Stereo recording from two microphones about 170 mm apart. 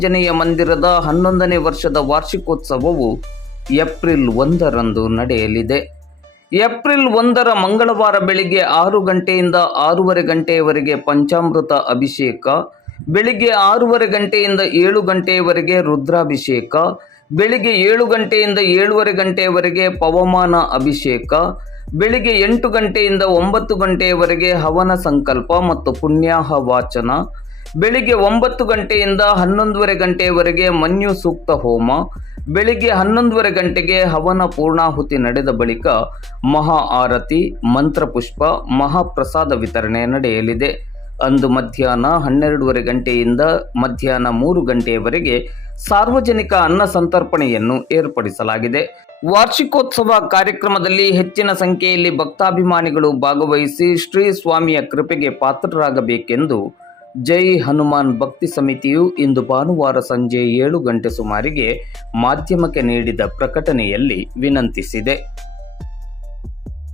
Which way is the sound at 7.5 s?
5° left (ahead or behind).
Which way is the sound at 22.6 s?
20° left (ahead or behind).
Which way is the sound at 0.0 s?
20° left (ahead or behind).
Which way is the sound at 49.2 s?
40° left (ahead or behind).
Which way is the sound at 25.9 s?
Centre (ahead or behind).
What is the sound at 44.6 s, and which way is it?
Speech, 20° left (ahead or behind).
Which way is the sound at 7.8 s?
20° left (ahead or behind).